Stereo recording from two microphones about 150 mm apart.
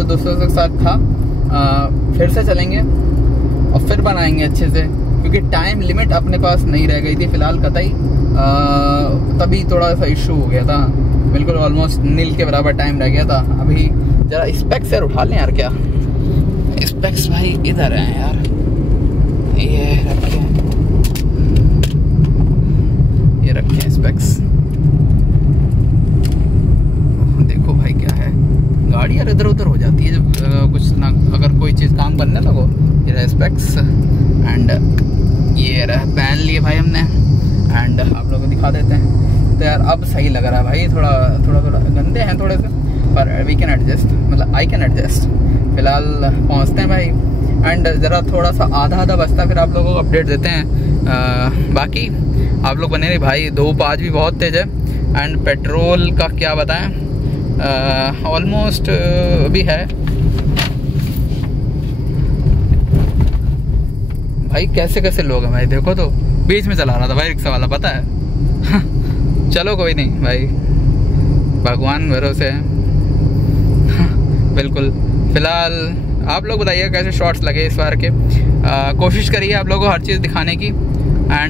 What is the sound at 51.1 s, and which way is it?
Speech, centre (ahead or behind).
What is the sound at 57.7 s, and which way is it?
Speech, 10° right (ahead or behind).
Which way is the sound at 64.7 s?
25° right (ahead or behind).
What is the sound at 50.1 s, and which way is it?
Speech, 15° right (ahead or behind).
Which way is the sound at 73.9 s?
10° right (ahead or behind).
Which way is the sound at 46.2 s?
20° right (ahead or behind).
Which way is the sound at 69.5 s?
5° right (ahead or behind).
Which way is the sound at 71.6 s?
10° right (ahead or behind).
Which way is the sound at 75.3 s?
10° right (ahead or behind).